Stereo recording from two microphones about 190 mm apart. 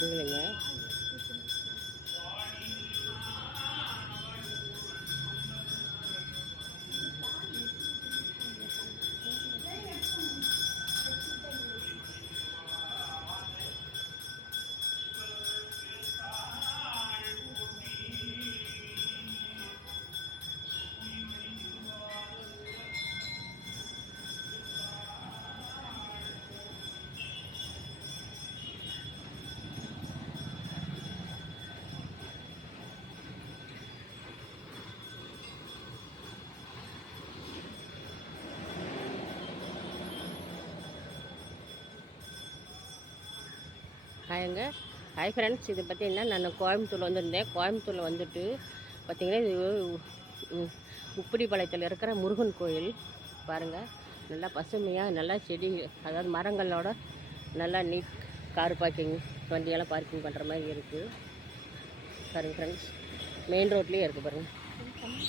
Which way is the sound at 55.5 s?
20° right (ahead or behind).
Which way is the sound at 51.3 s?
10° right (ahead or behind).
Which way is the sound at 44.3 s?
15° right (ahead or behind).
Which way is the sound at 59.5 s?
25° right (ahead or behind).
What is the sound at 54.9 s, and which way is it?
Speech, 30° right (ahead or behind).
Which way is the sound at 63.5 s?
25° right (ahead or behind).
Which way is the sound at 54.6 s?
15° right (ahead or behind).